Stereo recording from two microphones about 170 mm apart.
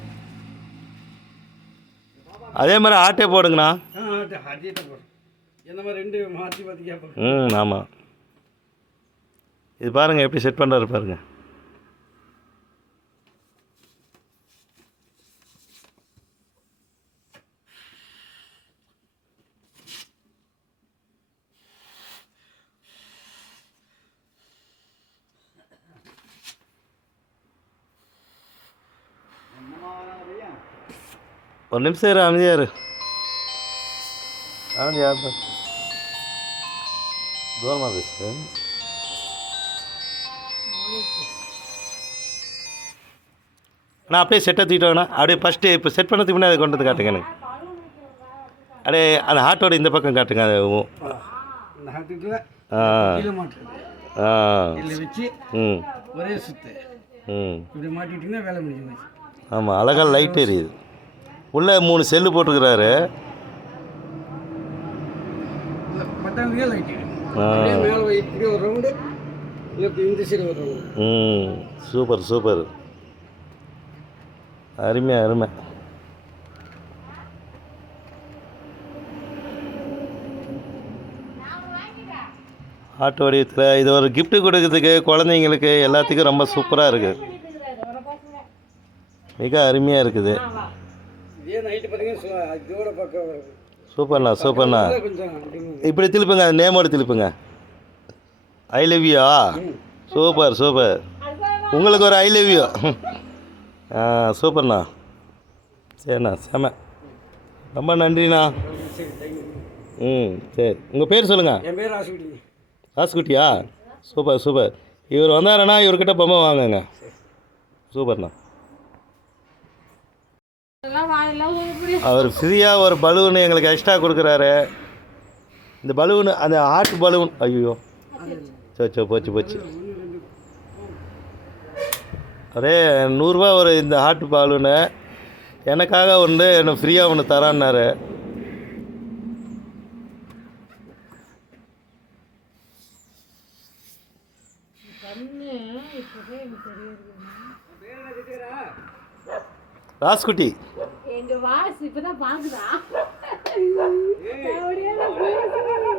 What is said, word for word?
அதே மாதிரி ஆட்டே போடுங்கண்ணா. ம் ஆமாம். இது பாருங்கள் எப்படி செட் பண்ணுறாரு பாருங்கள். ஒரு நிமிஷம் இரு, அமைதியா இரு. அமைதியா தூரமாக பேசு. அண்ணா அப்படியே செட்டை தூக்கிட்டோண்ணா. அப்படியே ஃபஸ்ட்டு இப்போ செட் பண்ணதுக்கு முன்னாடி அதை கொண்டு வந்து காட்டுங்க எனக்கு. அப்படியே அந்த ஹார்ட்டோட இந்த பக்கம் காட்டுங்க. அது ஆ ஆ ம் ஒரே சுத்து ம் இப்படி மாட்டிட்டிங்கன்னா வேலை முடிஞ்சு. ஆமாம், அழகாக லைட் எரியுது. உள்ளே மூணு செல்லு போட்டுருக்கிறாரு. ம் சூப்பர் சூப்பர், அருமை அருமை. ஆட்டு வடிவத்தில் இது ஒரு கிஃப்ட்டு கொடுக்கறதுக்கு குழந்தைங்களுக்கு எல்லாத்துக்கும் ரொம்ப சூப்பராக இருக்குது. மிக அருமையாக இருக்குது. சூப்பர்ண்ணா சூப்பர்ண்ணா. இப்படி திருப்புங்க, நேமோடு திருப்புங்க. I love you. Super super. உங்களுக்கு ஒரு ஐ லவ் யூ. ஆ சூப்பர்ண்ணா. சரிண்ணா, செம. ரொம்ப நன்றிண்ணா. ம் சரி, உங்கள் பேர் சொல்லுங்கள். என் பேர் ராசுகுட்டி. ராசுகுட்டியா? Super super. இவர் வந்தாருன்னா இவர்கிட்ட பொம்மை வாங்குங்க. சூப்பர்ண்ணா. அவர் ஃப்ரீயாக ஒரு பலூன் எங்களுக்கு எக்ஸ்ட்ரா கொடுக்குறாரு. இந்த பலூனு அந்த ஹார்ட் பலூன். ஐயோ சோ போச்சு போச்சு. அதே நூறுரூவா ஒரு இந்த ஹார்ட் பலூனு எனக்காக ஒன்று என்ன ஃப்ரீயாக ஒன்று தரான்னாரு. ராஸ்குட்டி எங்க வாஸ் இப்பதான் பாக்குதா.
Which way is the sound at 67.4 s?
30° left (ahead or behind).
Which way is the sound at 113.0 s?
30° left (ahead or behind).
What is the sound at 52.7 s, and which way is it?
Speech, 20° left (ahead or behind).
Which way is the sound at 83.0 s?
20° left (ahead or behind).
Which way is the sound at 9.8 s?
20° left (ahead or behind).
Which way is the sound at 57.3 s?
25° left (ahead or behind).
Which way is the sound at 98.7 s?
20° left (ahead or behind).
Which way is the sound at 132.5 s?
20° left (ahead or behind).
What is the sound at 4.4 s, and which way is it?
Speech, 10° left (ahead or behind).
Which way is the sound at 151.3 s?
55° left (ahead or behind).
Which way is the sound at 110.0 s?
35° left (ahead or behind).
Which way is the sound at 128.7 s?
20° left (ahead or behind).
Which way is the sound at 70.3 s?
30° left (ahead or behind).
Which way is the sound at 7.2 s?
25° left (ahead or behind).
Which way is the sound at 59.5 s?
30° left (ahead or behind).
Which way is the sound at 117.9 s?
30° left (ahead or behind).